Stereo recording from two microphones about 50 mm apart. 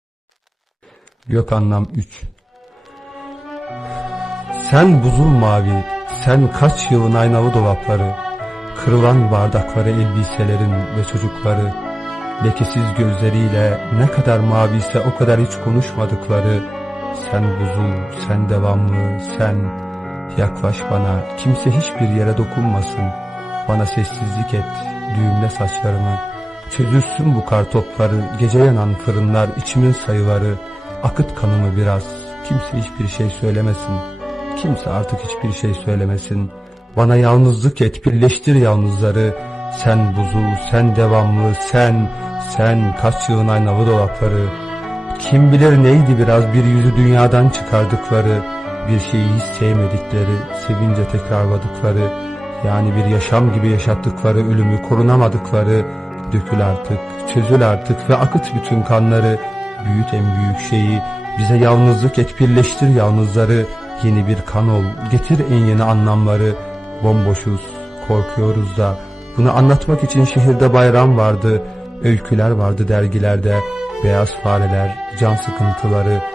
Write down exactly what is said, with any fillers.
Gökanlam üç. Sen buzul mavi, sen kaç yılın aynalı dolapları, kırılan bardakları, elbiselerin ve çocukları, lekesiz gözleriyle ne kadar maviyse o kadar hiç konuşmadıkları, sen buzul, sen devamlı, sen yaklaş bana, kimse hiçbir yere dokunmasın, bana sessizlik et, düğümle saçlarımı, çözülsün bu kar topları, gece yanan fırınlar, içimin sayıları, akıt kanımı biraz, kimse hiçbir şey söylemesin, kimse artık hiçbir şey söylemesin, bana yalnızlık et, birleştir yalnızları, sen buzul, sen devamlı, sen, sen kaç yılın aynalı dolapları, kim bilir neydi biraz bir yüzü dünyadan çıkardıkları, bir şeyi hiç sevmedikleri, sevince tekrarladıkları, yani bir yaşam gibi yaşattıkları ölümü korunamadıkları, dökül artık, çözül artık ve akıt bütün kanları, büyüt en büyük şeyi, bize yalnızlık et, birleştir yalnızları, yeni bir kan ol, getir en yeni anlamları, bomboşuz, korkuyoruz da, bunu anlatmak için şehirde bayram vardı, öyküler vardı dergilerde, beyaz fareler, can sıkıntıları,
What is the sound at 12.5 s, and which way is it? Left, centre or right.
Music, left.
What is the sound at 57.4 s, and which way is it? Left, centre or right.
Speech, centre.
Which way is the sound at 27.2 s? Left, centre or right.
Centre.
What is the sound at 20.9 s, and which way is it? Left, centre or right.
Speech, centre.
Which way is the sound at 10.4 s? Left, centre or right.
Centre.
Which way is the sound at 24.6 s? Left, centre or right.
Centre.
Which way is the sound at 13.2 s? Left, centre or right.
Centre.